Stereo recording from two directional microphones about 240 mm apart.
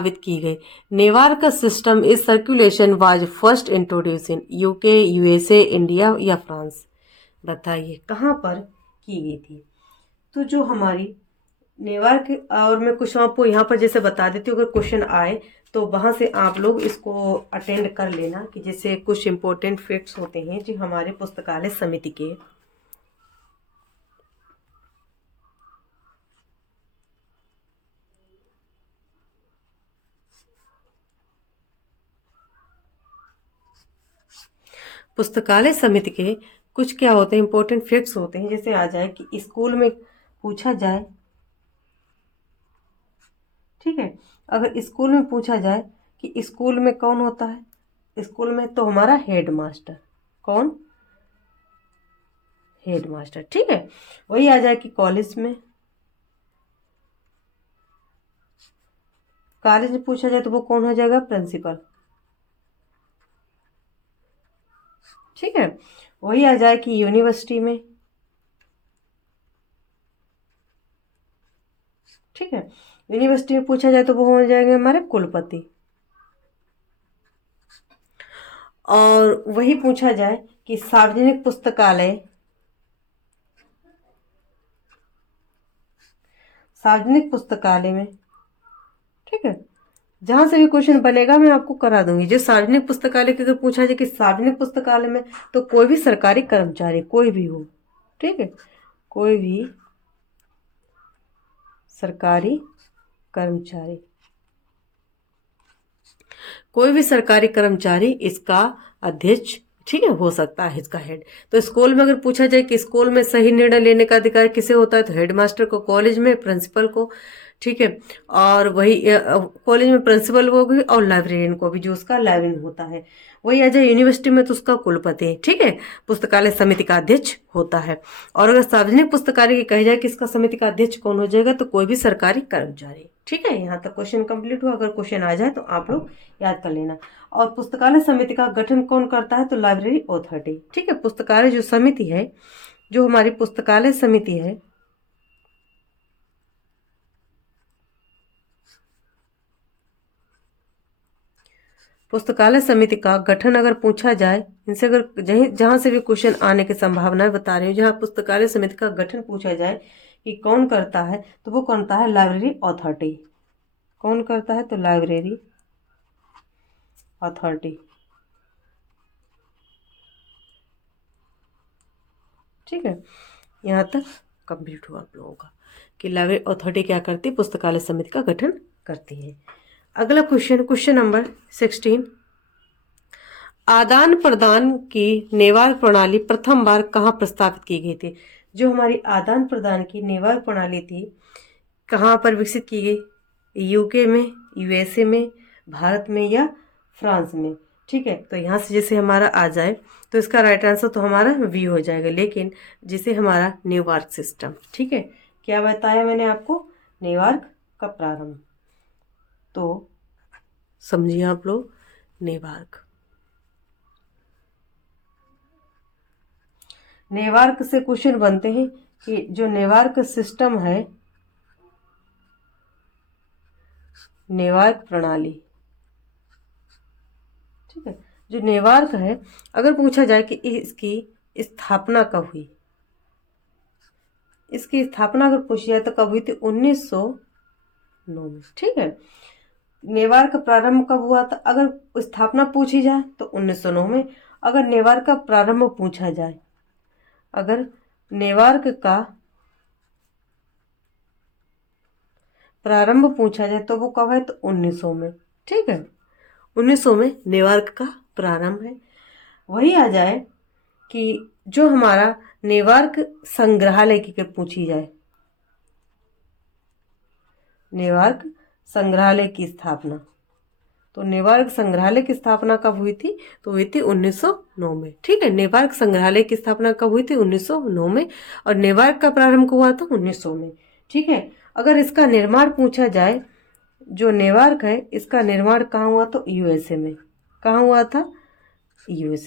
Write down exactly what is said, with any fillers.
की गई। Newark system is circulation was first introduce in UK, USA, India या France. बताइए कहाँ पर की गई थी। तो जो हमारी नेवार्क, और मैं कुछ आपको यहाँ पर जैसे बता देती हूँ, अगर क्वेश्चन आए तो वहाँ से आप लोग इसको अटेंड कर लेना कि जैसे कुछ इम्पोर्टेंट फैक्ट्स होते हैं जो हमारे पुस्तकालय समिति के। पुस्तकालय समिति के कुछ क्या होते हैं, इम्पोर्टेंट फैक्ट्स होते हैं। जैसे आ जाए कि स्कूल में पूछा जाए, ठीक है, अगर स्कूल में पूछा जाए कि स्कूल में कौन होता है, स्कूल में तो हमारा हेड मास्टर, कौन, हेड मास्टर, ठीक है। वही आ जाए कि कॉलेज में, कॉलेज में पूछा जाए तो वो कौन हो जाएगा, प्रिंसिपल, ठीक है। वही आ जाए कि यूनिवर्सिटी में, ठीक है, यूनिवर्सिटी में पूछा जाए तो वो हो जाएंगे हमारे कुलपति। और वही पूछा जाए कि सार्वजनिक पुस्तकालय, सार्वजनिक पुस्तकालय में, ठीक है, जहां से भी क्वेश्चन बनेगा मैं आपको करा दूंगी। जो सार्वजनिक पुस्तकालय की अगर पूछा जाए कि सार्वजनिक पुस्तकालय में, तो कोई भी सरकारी कर्मचारी, कोई भी हो, ठीक है, कोई भी सरकारी कर्मचारी, कोई भी सरकारी कर्मचारी इसका अध्यक्ष, ठीक है, हो सकता है, इसका हेड। तो स्कूल में अगर पूछा जाए कि स्कूल में सही निर्णय लेने का अधिकार किसे होता है, तो हेडमास्टर को, कॉलेज में प्रिंसिपल को, ठीक है, और वही कॉलेज में प्रिंसिपल को भी, और लाइब्रेरियन को भी, जो उसका लाइब्रेरियन होता है। वही आ जाए यूनिवर्सिटी में तो उसका कुलपति, ठीक है, पुस्तकालय समिति का अध्यक्ष होता है। और अगर सार्वजनिक पुस्तकालय की कही जाए कि इसका समिति का अध्यक्ष कौन हो जाएगा, तो कोई भी सरकारी कर्मचारी, ठीक है। यहाँ तक क्वेश्चन कंप्लीट हुआ। अगर क्वेश्चन आ जाए तो आप लोग याद कर लेना। और पुस्तकालय समिति का गठन कौन करता है, तो लाइब्रेरी अथॉरिटी, ठीक है। पुस्तकालय जो समिति है, जो हमारी पुस्तकालय समिति है, पुस्तकालय समिति का गठन अगर पूछा जाए, इनसे अगर जहां से भी क्वेश्चन आने की संभावनाएं बता रही हूँ, जहां पुस्तकालय समिति का गठन पूछा जाए कि कौन करता है, तो वो करता है लाइब्रेरी अथॉरिटी। कौन करता है, तो लाइब्रेरी अथॉरिटी, ठीक है। यहाँ तक कंप्लीट हुआ आप लोगों का कि लाइब्रेरी अथॉरिटी क्या करती है, पुस्तकालय समिति का गठन करती है। अगला क्वेश्चन, क्वेश्चन नंबर सिक्सटीन, आदान प्रदान की नेवार्क प्रणाली प्रथम बार कहाँ प्रस्तावित की गई थी। जो हमारी आदान प्रदान की नेवार्क प्रणाली थी, कहाँ पर विकसित की गई, यूके में, यूएसए में, भारत में या फ्रांस में, ठीक है। तो यहाँ से जैसे हमारा आ जाए तो इसका राइट आंसर तो हमारा वी हो जाएगा, लेकिन जिसे हमारा नेवार्क सिस्टम, ठीक है। क्या बताया मैंने आपको, नेवार्क का प्रारंभ, तो समझिए आप लोग नेवार्क, नेवार्क से क्वेश्चन बनते हैं कि जो नेवार्क सिस्टम है, नेवार्क प्रणाली, ठीक है, जो नेवार्क है, अगर पूछा जाए कि इसकी स्थापना कब हुई, इसकी स्थापना अगर पूछी जाए तो कब हुई थी, उन्नीस सौ नौ में, ठीक है। नेवार्क का प्रारंभ कब हुआ था, अगर स्थापना पूछी जाए तो उन्नीस सौ नौ में। अगर नेवार्क का प्रारंभ पूछा जाए, अगर नेवार्क का प्रारंभ पूछा जाए तो वो कब है, तो उन्नीस सौ में, ठीक है, उन्नीस सौ में नेवार्क का प्रारंभ है। वही आ जाए कि जो हमारा नेवार्क संग्रहालय की पूछी जाए, नेवार्क संग्रहालय की स्थापना, तो नेवार्क संग्रहालय की स्थापना कब हुई थी, तो हुई थी उन्नीस सौ नौ में, ठीक है। नेवार्क संग्रहालय की स्थापना कब हुई थी, उन्नीस सौ नौ में, और नेवार्क का प्रारंभ हुआ था उन्नीस सौ में, ठीक है। अगर इसका निर्माण पूछा जाए, जो नेवार्क है इसका निर्माण कहाँ हुआ, तो यूएसए में, कहाँ हुआ था, यूएसए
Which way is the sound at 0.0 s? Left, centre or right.
Left.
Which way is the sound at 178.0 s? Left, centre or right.
Left.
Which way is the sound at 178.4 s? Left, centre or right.
Left.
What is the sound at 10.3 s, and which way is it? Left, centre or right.
Speech, left.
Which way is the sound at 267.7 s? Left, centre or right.
Left.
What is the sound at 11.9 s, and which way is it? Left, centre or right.
Speech, left.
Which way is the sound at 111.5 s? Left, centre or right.
Left.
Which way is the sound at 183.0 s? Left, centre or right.
Left.